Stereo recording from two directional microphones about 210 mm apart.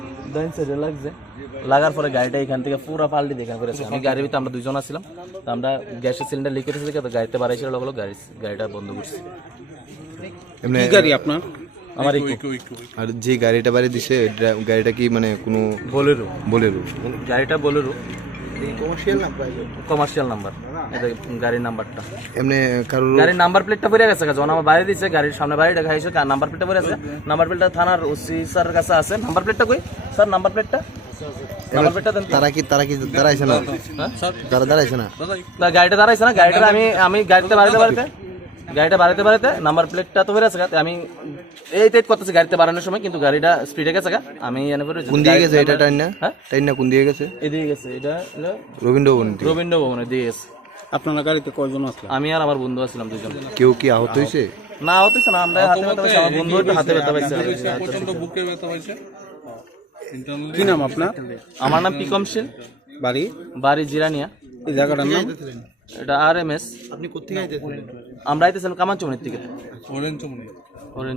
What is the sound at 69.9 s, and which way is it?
A man's voice, 35° left (ahead or behind).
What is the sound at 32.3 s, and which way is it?
A man's voice, 40° right (ahead or behind).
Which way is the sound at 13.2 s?
50° right (ahead or behind).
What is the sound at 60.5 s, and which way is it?
Speech, 20° left (ahead or behind).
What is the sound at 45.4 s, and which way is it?
A man's voice, 45° right (ahead or behind).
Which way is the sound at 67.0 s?
55° right (ahead or behind).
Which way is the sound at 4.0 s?
Centre (ahead or behind).